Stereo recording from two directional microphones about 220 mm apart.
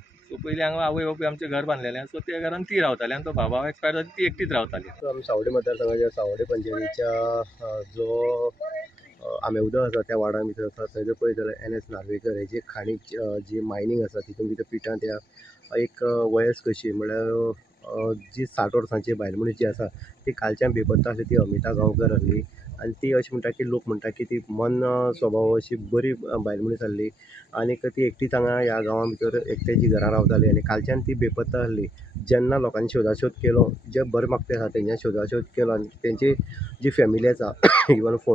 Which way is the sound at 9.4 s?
5° left (ahead or behind).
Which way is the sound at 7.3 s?
10° left (ahead or behind).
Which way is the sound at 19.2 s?
5° left (ahead or behind).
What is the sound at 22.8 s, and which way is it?
Speech, 10° left (ahead or behind).